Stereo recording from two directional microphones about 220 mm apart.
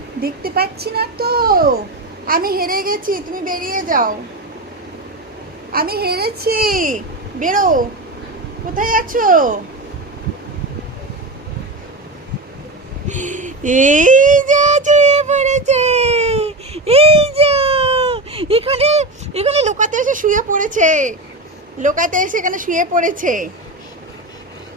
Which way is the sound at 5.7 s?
45° right (ahead or behind).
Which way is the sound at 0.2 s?
45° right (ahead or behind).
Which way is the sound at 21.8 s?
35° right (ahead or behind).